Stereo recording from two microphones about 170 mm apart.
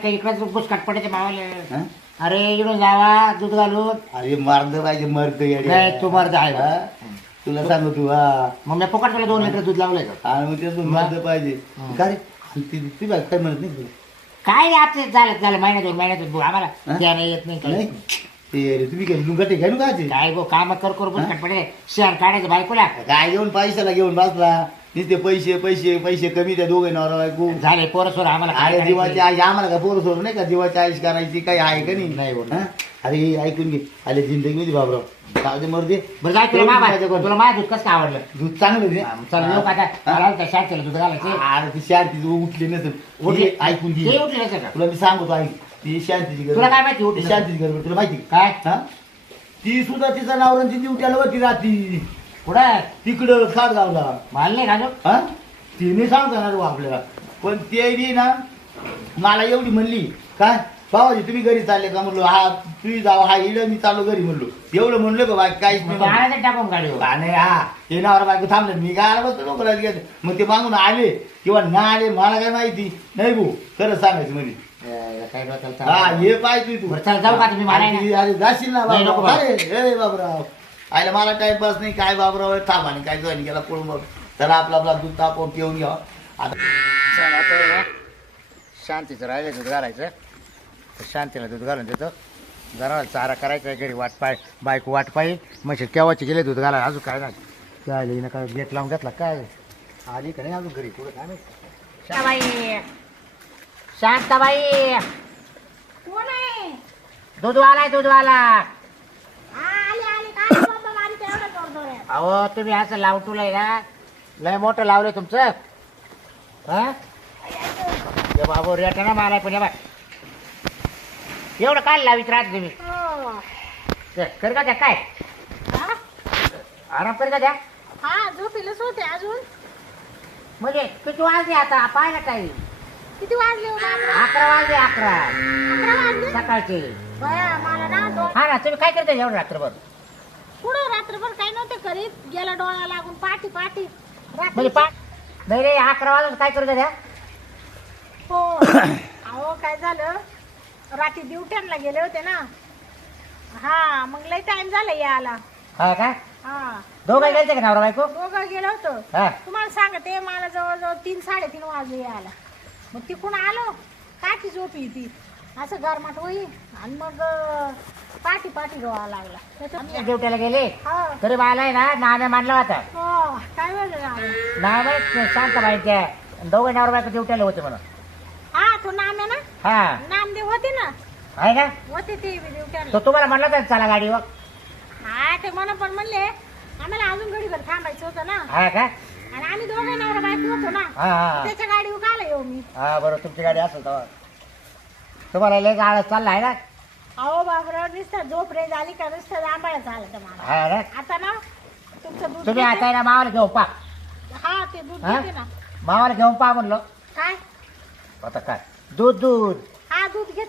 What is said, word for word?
इकडे बुसकाट पडायचे मावाले. अरे इकडून जावा दूध घालून. अरे मारद पाहिजे मरद येडे तू मरद आहे तुला सांगू तू. हा मग मी फुकट तुला दोन लिटर दूध लावलंय का? आणि मग ते मरद पाहिजे का रे? ती बाय काय म्हणत नाही काय रे आपलं झालं झालं महिन्यात दोन महिन्यात आम्हाला त्याने येत नाही. तुम्ही गटे घेऊन काय काय गो काम कर करू बुसकाट पडे शेण काढायचं बायकोला काय घेऊन पैशाला घेऊन बसला. ते पैसे पैसे पैसे कमी त्या दोघे नवरा बायको झाले पोरसोर आम्हाला. अरे जीवाची आई आम्हाला का पोरसोर नाही का जीवाची आईश करायची काही आहे का नाही? अरे ऐकून घे आले जिंदगी मध्ये बाबराव जाऊ मरू दे. बरं जाय तुला तुला माझं दूध कसं आवडलं? दूध चांगलं लोक आता शाळेला दूध घालायचे. अरे ती शांती उठली नसेल उठली ऐकून घे उठली नसेल तुला मी सांगतो ऐक ती शांतीची तुला काय माहिती उठली शांतीची गडबड तुला माहिती काय? ती सुद्धा तिचा नवऱ्याची ड्युट्याला होती रात्री कुठं तिकडं खारगावला माल नाही का? हा तिने सांगणार आपल्याला पण ते ना मला एवढी म्हणली काय बाबाजी तुम्ही घरी चालले का म्हणलो. हा तुम्ही जाऊ हा इड मी चालू घरी म्हणलो एवढं म्हणलो का बाकी काहीच नाही टाकून गाडी नाही. हा ते नावर बायको थांबले मी गायला बसतो लोकला घेत मग ते मागून आले किंवा ना आले मला काय माहिती नाही भाऊ खरं सांगायचं म्हणजे. हा हे पाहिजे तू जाऊ का तुम्ही जाशील ना बाबा? अरे बाबराव आयला मला टाइमपास नाही काय बाबराव थांब आणि काय जॉईन केला पळून बघ त्याला आपला आपला दूध तापवून पिऊन घ्या. आता आता शांतीचं राहिलं दूध घालायचं तर शांतीला दूध घालून देतो. जरा चारा करायचा घरी वाट पाय बायको वाट पाहिजे म्हणजे केव्हाचे गेले दूध घालायला अजून काय नाही काय ना काय गेट लावून घेतला काय आली का नाही अजून घरी पुढे काय माहिती. शांताबाई कोण आहे? दूधवाला दूधवाला. अहो तुम्ही असं लावटूलंय ना लय मोठं लावलंय तुमचं. हा बाबू रेट ना मला पण बा एवढं काय लावित राहत तुम्ही कर का द्या काय आराम कर का द्या. हा झोपेलच होते अजून म्हणजे किती वाजले आता पाहिलं काही किती वाजले? अकरा वाजले अकरा सकाळचे. हा ना तुम्ही काय करता एवढं रात्रभर? पुढे रात्रभर काही नव्हते करीत गेला डोळा लागून पाठी पाठी नाही रे अकरा वाजता काय करत द्या. हो अहो काय झालं रात्री ड्युट्यांना गेले होते ना. हा मग लय टाइम झाला यायला. हा का? हा दोघं गेलते का नवरा बायको? दोघं गेलो होतो. तुम्हाला सांगते मला जवळजवळ तीन साडेतीन वाजले यायला. मग तिकडून आलो काठी झोपी ती असं गरमाट होई आणि मग पाठी पाठी डोळा लागला. ड्युटीला गेले तरी मला आहे ना नाम्या मानला होता. काय वेळ नाम्या शांताबाईच्या दोघं नवरा बायको ड्युटीला होते म्हणून. हा तो नाम्या ना? हा नामदेव होते ना आहे ना होते ते ड्युटीला. तो तुम्हाला म्हणला होता चला गाडीवर? हा ते मला पण म्हणले आम्हाला अजून घडीभर थांबायचं होतं ना. हा का? आणि आम्ही दोघं नवरा बायको होतो ना त्याच्या गाडीवर काला येऊ मी. हा बरोबर तुमची गाडी असेल तेव्हा तुम्हाला लय गाडा चालला आहे ना. अहो बाबराव नुसतं झोप रे झाली का नुसतं जांभळा झालं तुम्हाला. आता ना तुमचं दूध तुम्ही आता ना मावाला घेऊ पा. हा ते दूध घेते ना मावाला घेऊन पा म्हणलो. काय आता काय दूध दूध? हा दूध घेते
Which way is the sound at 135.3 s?
65° left (ahead or behind).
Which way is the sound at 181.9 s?
Centre (ahead or behind).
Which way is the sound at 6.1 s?
20° left (ahead or behind).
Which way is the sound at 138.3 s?
10° left (ahead or behind).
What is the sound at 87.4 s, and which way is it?
Speech, 70° right (ahead or behind).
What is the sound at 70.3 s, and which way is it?
Speech, centre (ahead or behind).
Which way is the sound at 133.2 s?
Centre (ahead or behind).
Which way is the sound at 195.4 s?
20° left (ahead or behind).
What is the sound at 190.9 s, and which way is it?
A man's voice, 15° left (ahead or behind).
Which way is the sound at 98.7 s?
10° left (ahead or behind).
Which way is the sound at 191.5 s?
Centre (ahead or behind).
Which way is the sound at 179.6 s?
10° left (ahead or behind).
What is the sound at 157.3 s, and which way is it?
Speech, 15° left (ahead or behind).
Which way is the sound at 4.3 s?
Centre (ahead or behind).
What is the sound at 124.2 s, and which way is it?
Speech, 20° left (ahead or behind).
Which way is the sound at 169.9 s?
15° left (ahead or behind).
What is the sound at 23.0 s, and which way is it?
Speech, centre (ahead or behind).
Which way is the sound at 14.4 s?
20° left (ahead or behind).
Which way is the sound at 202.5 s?
Centre (ahead or behind).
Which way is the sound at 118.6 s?
25° left (ahead or behind).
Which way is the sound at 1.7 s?
Centre (ahead or behind).